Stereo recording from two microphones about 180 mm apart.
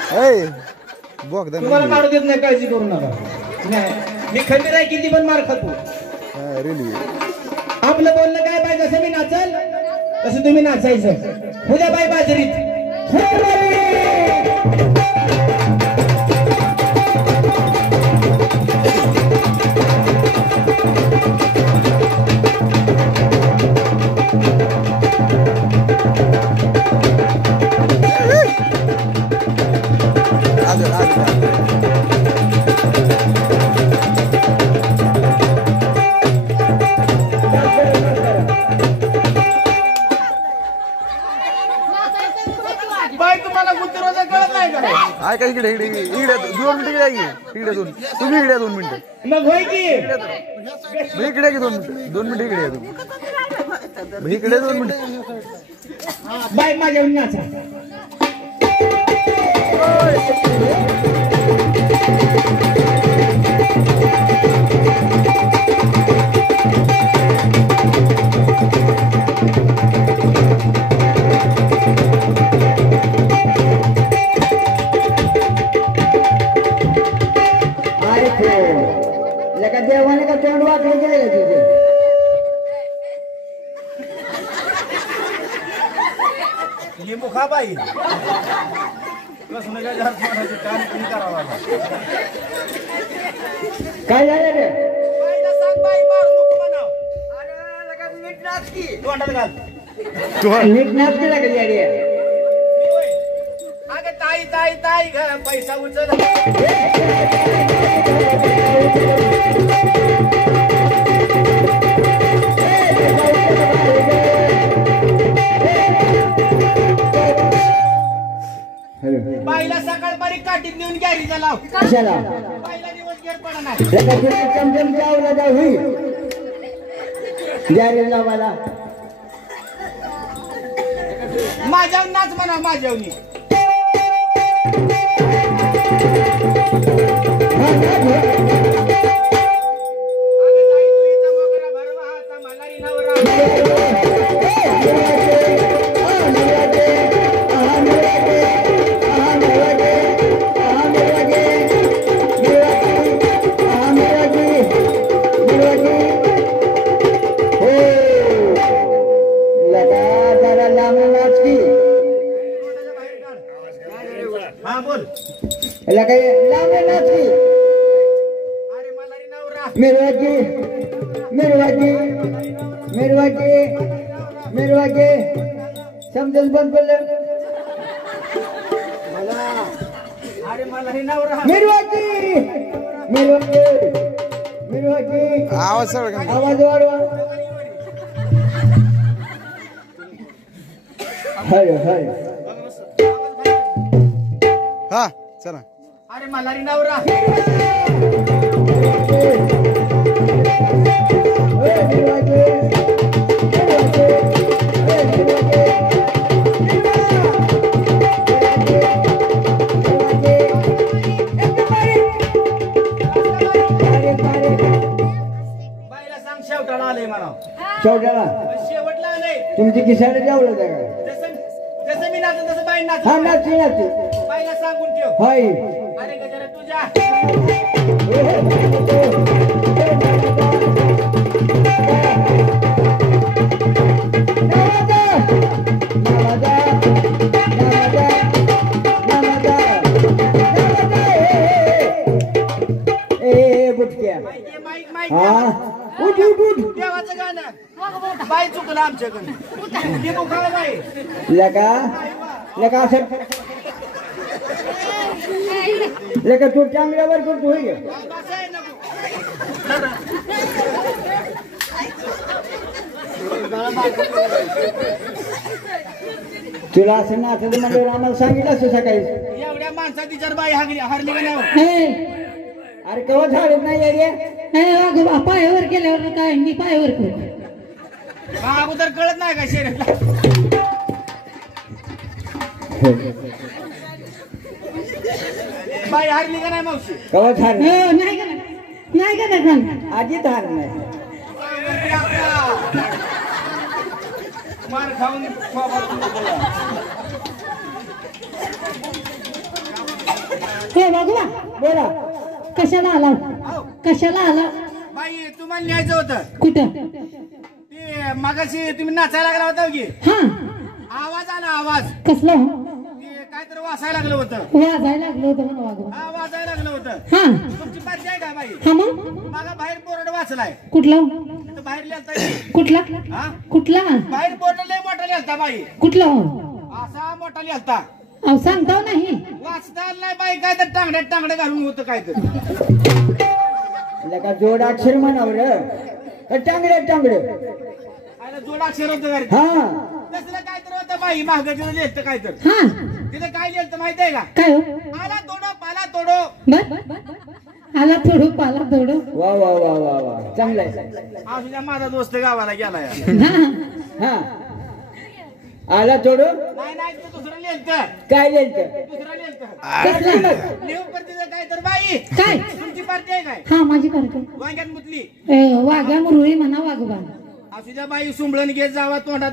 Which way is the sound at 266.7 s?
55° right (ahead or behind).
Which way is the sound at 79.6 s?
60° right (ahead or behind).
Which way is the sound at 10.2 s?
65° right (ahead or behind).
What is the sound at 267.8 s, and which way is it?
Music, 50° right (ahead or behind).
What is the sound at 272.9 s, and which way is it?
A woman's voice, 55° right (ahead or behind).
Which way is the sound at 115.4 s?
55° right (ahead or behind).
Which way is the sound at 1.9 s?
60° right (ahead or behind).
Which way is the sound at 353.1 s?
60° right (ahead or behind).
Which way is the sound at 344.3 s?
60° right (ahead or behind).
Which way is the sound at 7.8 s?
65° right (ahead or behind).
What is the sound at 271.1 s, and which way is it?
Music, 55° right (ahead or behind).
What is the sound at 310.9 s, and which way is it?
A man's voice, 10° left (ahead or behind).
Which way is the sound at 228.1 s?
45° right (ahead or behind).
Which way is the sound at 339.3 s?
65° right (ahead or behind).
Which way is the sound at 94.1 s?
50° right (ahead or behind).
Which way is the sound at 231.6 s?
50° right (ahead or behind).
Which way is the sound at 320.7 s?
55° right (ahead or behind).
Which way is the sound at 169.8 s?
60° right (ahead or behind).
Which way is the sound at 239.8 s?
30° right (ahead or behind).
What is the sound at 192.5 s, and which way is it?
Music, 55° right (ahead or behind).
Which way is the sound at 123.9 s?
60° right (ahead or behind).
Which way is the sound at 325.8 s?
55° right (ahead or behind).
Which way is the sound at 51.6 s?
35° right (ahead or behind).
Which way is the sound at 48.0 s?
40° right (ahead or behind).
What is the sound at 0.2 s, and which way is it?
Speech, 15° right (ahead or behind).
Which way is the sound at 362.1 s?
60° right (ahead or behind).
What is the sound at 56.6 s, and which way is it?
Speech, 50° right (ahead or behind).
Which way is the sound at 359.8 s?
60° right (ahead or behind).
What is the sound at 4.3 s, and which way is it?
Music, 65° right (ahead or behind).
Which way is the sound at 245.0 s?
60° right (ahead or behind).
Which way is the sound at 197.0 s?
55° right (ahead or behind).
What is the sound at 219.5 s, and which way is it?
A man's voice, 55° right (ahead or behind).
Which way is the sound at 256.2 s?
65° right (ahead or behind).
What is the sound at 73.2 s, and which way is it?
Music, 65° right (ahead or behind).